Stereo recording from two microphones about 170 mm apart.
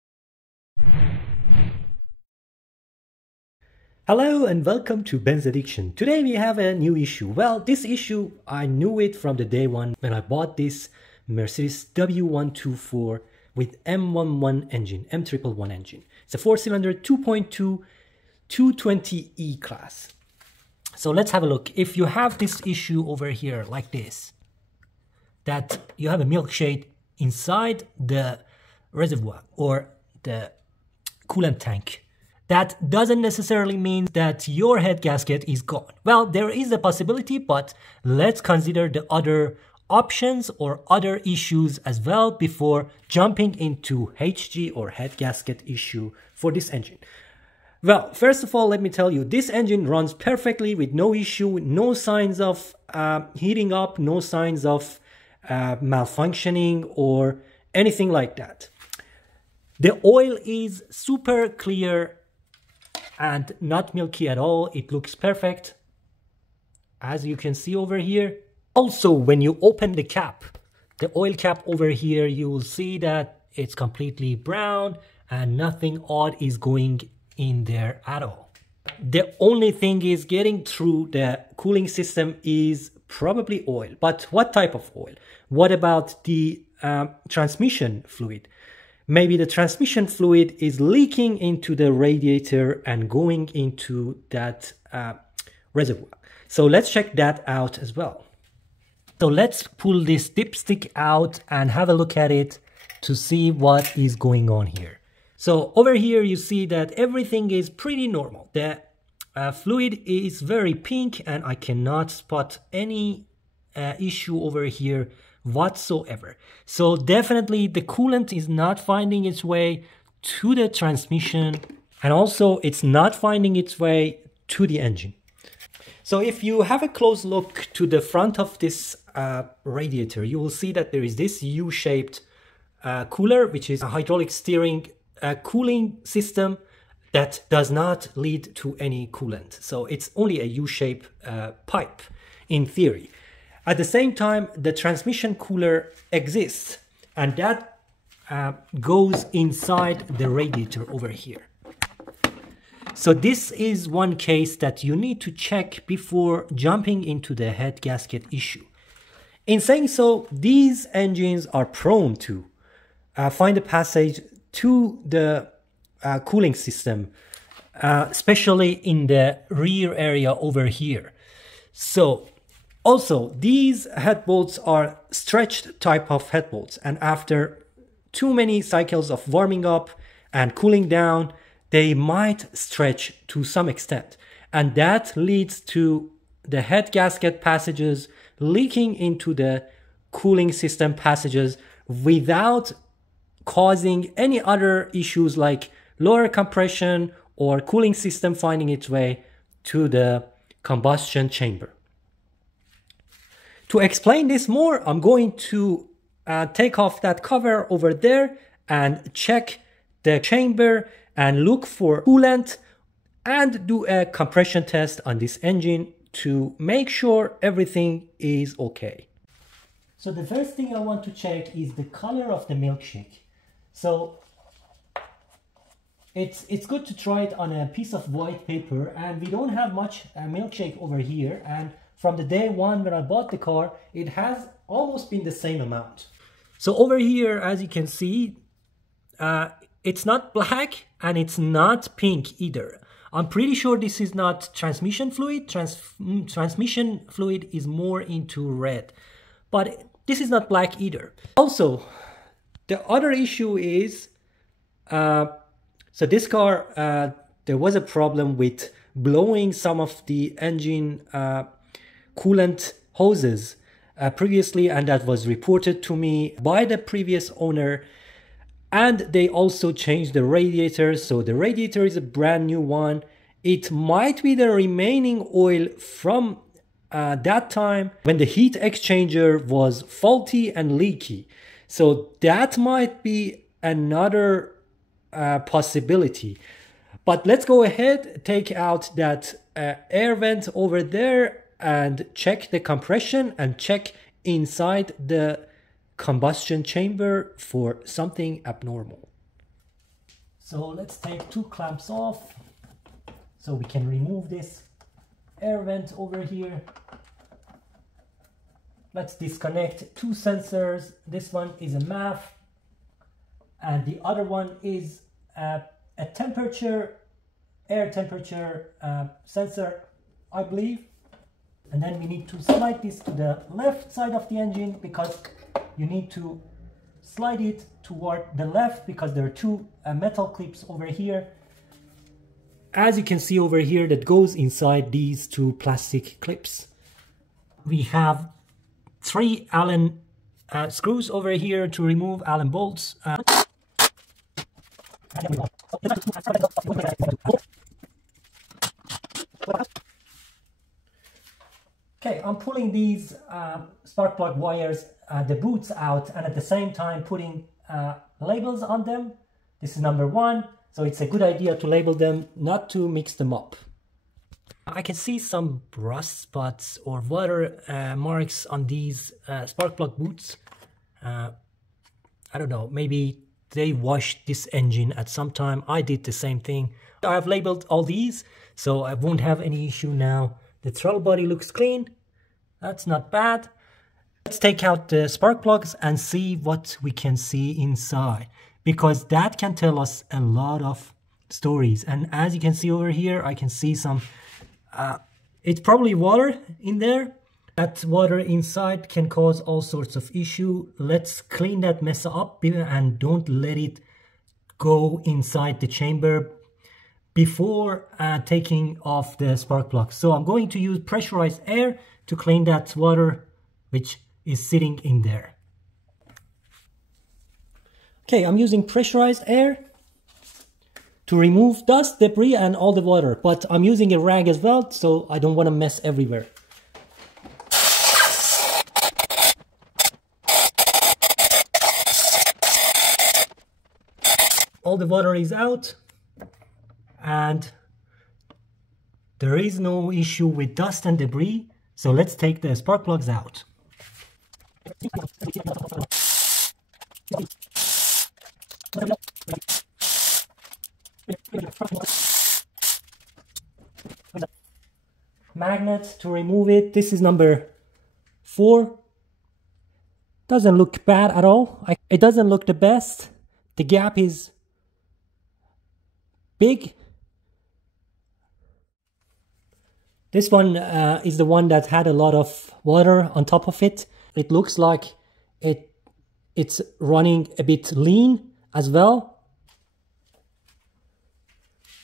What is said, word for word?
Hello and welcome to Ben's Addiction. Today we have a new issue. Well, this issue, I knew it from the day one when I bought this Mercedes W one twenty-four with M eleven engine, M one one one engine. It's a four-cylinder two point two two twenty E class. So let's have a look. If you have this issue over here like this, that you have a milkshade inside the reservoir or the coolant tank, that doesn't necessarily mean that your head gasket is gone. Well, there is a possibility, but let's consider the other options or other issues as well before jumping into H G or head gasket issue for this engine. Well, first of all, let me tell you, this engine runs perfectly with no issue, no signs of uh, heating up, no signs of uh, malfunctioning or anything like that. The oil is super clear and not milky at all. It looks perfect, as you can see over here. Also, when you open the cap, the oil cap over here, you will see that it's completely brown and nothing odd is going in there at all. The only thing is getting through the cooling system is probably oil. But what type of oil? What about the uh, transmission fluid? Maybe the transmission fluid is leaking into the radiator and going into that uh, reservoir. So let's check that out as well. So let's pull this dipstick out and have a look at it to see what is going on here. So over here you see that everything is pretty normal. The uh, fluid is very pink and I cannot spot any uh, issue over here whatsoever. So definitely the coolant is not finding its way to the transmission, and also it's not finding its way to the engine. So if you have a close look to the front of this uh, radiator, you will see that there is this U-shaped uh, cooler, which is a hydraulic steering uh, cooling system that does not lead to any coolant. So it's only a U-shaped uh, pipe in theory. At the same time, the transmission cooler exists, and that uh, goes inside the radiator over here. So this is one case that you need to check before jumping into the head gasket issue. In saying so, these engines are prone to uh, find a passage to the uh, cooling system, uh, especially in the rear area over here. So also, these head bolts are stretched type of head bolts, and after too many cycles of warming up and cooling down, they might stretch to some extent, and that leads to the head gasket passages leaking into the cooling system passages without causing any other issues like lower compression or cooling system finding its way to the combustion chamber. To explain this more, I'm going to uh, take off that cover over there and check the chamber and look for coolant and do a compression test on this engine to make sure everything is okay. So the first thing I want to check is the color of the milkshake. So it's, it's good to try it on a piece of white paper, and we don't have much uh, milkshake over here, and from the day one when I bought the car, it has almost been the same amount. So over here, as you can see, uh, it's not black and it's not pink either. I'm pretty sure this is not transmission fluid. Trans transmission fluid is more into red, but this is not black either. Also, the other issue is uh, So this car, uh, there was a problem with blowing some of the engine uh, coolant hoses uh, previously, and that was reported to me by the previous owner. And they also changed the radiator. So the radiator is a brand new one. It might be the remaining oil from uh, that time when the heat exchanger was faulty and leaky. So that might be another uh, possibility. But let's go ahead, take out that uh, air vent over there and check the compression and check inside the combustion chamber for something abnormal. So let's take two clamps off so we can remove this air vent over here. Let's disconnect two sensors. This one is a M A F and the other one is a, a temperature, air temperature uh, sensor, I believe. And then we need to slide this to the left side of the engine, because you need to slide it toward the left because there are two uh, metal clips over here. As you can see over here, that goes inside these two plastic clips. We have three Allen uh, screws over here to remove Allen bolts. Uh, Okay, I'm pulling these uh, spark plug wires, uh, the boots out, and at the same time putting uh, labels on them. This is number one, so it's a good idea to label them, not to mix them up. I can see some rust spots or water uh, marks on these uh, spark plug boots. Uh, I don't know, maybe they washed this engine at some time. I did the same thing. I have labeled all these, so I won't have any issue now. The throttle body looks clean. That's not bad. Let's take out the spark plugs and see what we can see inside, because that can tell us a lot of stories. And as you can see over here, I can see some, uh, it's probably water in there. That water inside can cause all sorts of issue. Let's clean that mess up and don't let it go inside the chamber before uh, taking off the spark plug. So I'm going to use pressurized air to clean that water which is sitting in there. Okay, I'm using pressurized air to remove dust, debris and all the water, but I'm using a rag as well, so I don't want to mess everywhere. All the water is out. And there is no issue with dust and debris. So let's take the spark plugs out. Magnet to remove it. This is number four. Doesn't look bad at all. It doesn't look the best. The gap is big. This one uh, is the one that had a lot of water on top of it. It looks like it it's running a bit lean as well.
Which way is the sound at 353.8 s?
20° right (ahead or behind).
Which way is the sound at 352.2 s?
20° right (ahead or behind).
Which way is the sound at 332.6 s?
60° right (ahead or behind).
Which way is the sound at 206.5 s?
5° left (ahead or behind).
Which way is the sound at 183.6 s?
Centre (ahead or behind).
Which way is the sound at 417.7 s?
40° right (ahead or behind).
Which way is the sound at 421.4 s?
35° right (ahead or behind).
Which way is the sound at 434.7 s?
5° right (ahead or behind).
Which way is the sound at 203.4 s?
Centre (ahead or behind).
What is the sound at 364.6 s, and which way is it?
Speech, centre (ahead or behind).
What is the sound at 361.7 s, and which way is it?
Speech, 50° right (ahead or behind).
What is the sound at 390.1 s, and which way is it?
Speech, centre (ahead or behind).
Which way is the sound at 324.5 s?
10° right (ahead or behind).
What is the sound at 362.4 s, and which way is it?
Speech, 30° right (ahead or behind).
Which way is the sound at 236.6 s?
Centre (ahead or behind).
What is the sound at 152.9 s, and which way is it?
Speech, centre (ahead or behind).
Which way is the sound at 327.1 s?
Centre (ahead or behind).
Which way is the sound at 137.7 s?
Centre (ahead or behind).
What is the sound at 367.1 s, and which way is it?
Speech, 5° right (ahead or behind).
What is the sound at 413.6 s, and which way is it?
Speech, 10° left (ahead or behind).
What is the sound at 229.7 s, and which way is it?
Speech, 45° left (ahead or behind).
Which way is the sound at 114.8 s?
5° left (ahead or behind).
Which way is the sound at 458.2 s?
35° right (ahead or behind).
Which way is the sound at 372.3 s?
5° right (ahead or behind).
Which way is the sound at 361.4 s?
35° right (ahead or behind).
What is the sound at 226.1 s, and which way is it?
Speech, 45° left (ahead or behind).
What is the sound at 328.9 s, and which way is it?
Speech, centre (ahead or behind).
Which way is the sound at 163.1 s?
Centre (ahead or behind).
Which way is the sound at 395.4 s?
5° right (ahead or behind).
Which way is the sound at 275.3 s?
Centre (ahead or behind).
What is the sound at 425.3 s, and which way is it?
A man's voice, 30° right (ahead or behind).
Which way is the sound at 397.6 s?
10° left (ahead or behind).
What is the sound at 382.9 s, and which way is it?
Speech, centre (ahead or behind).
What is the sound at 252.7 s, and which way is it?
Speech, 5° right (ahead or behind).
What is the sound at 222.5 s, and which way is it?
Speech, 50° left (ahead or behind).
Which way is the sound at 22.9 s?
Centre (ahead or behind).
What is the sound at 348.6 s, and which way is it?
Scratch, centre (ahead or behind).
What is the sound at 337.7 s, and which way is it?
Speech, centre (ahead or behind).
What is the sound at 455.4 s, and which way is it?
Speech, 25° right (ahead or behind).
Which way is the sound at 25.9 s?
Centre (ahead or behind).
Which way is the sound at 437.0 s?
Centre (ahead or behind).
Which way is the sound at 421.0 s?
45° right (ahead or behind).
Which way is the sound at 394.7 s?
10° left (ahead or behind).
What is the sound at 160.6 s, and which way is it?
Speech, centre (ahead or behind).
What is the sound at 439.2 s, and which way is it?
Speech, centre (ahead or behind).